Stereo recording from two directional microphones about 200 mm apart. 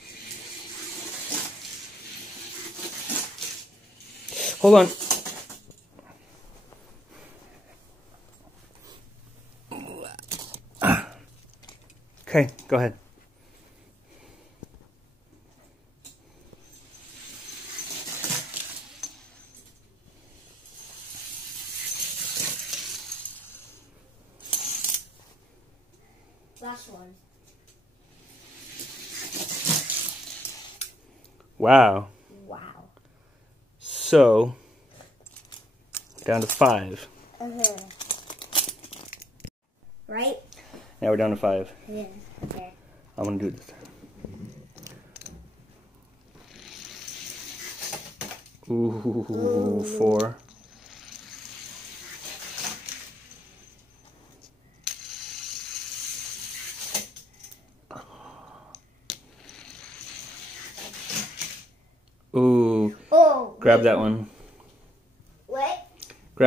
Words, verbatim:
Hold on. Okay, go ahead. Last one. Wow. Wow. So, down to five. Uh-huh. Right? Now we're down to five. Yeah, okay. I'm going to do this. Ooh, Ooh. four. Ooh. Oh, grab that one.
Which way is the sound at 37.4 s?
25° left (ahead or behind).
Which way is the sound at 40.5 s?
Centre (ahead or behind).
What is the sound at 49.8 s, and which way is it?
Music, 5° right (ahead or behind).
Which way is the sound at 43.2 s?
Centre (ahead or behind).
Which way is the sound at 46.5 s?
Centre (ahead or behind).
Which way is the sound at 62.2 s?
5° right (ahead or behind).